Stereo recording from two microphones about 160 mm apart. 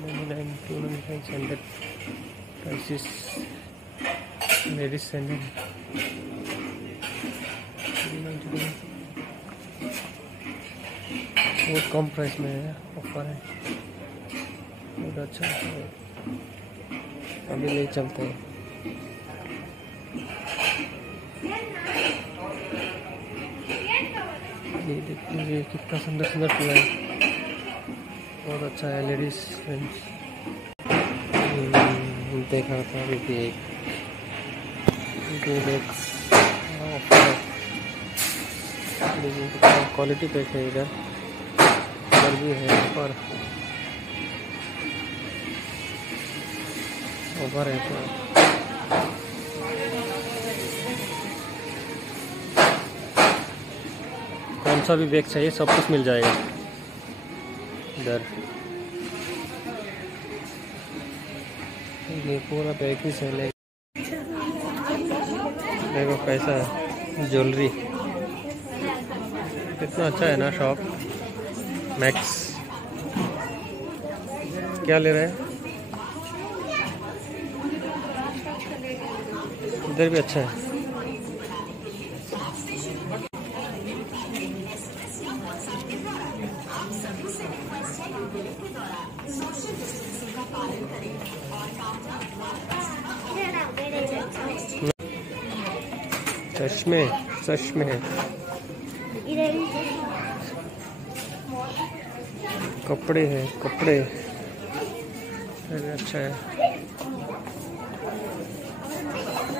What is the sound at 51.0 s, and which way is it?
Music, centre (ahead or behind).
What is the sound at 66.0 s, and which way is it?
A man's voice, centre (ahead or behind).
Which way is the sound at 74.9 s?
15° right (ahead or behind).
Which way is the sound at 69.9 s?
Centre (ahead or behind).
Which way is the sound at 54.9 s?
5° left (ahead or behind).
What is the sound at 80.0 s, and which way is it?
A man's voice, centre (ahead or behind).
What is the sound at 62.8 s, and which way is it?
Speech, 20° left (ahead or behind).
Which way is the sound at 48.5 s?
20° left (ahead or behind).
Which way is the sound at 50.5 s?
20° right (ahead or behind).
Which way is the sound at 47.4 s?
Centre (ahead or behind).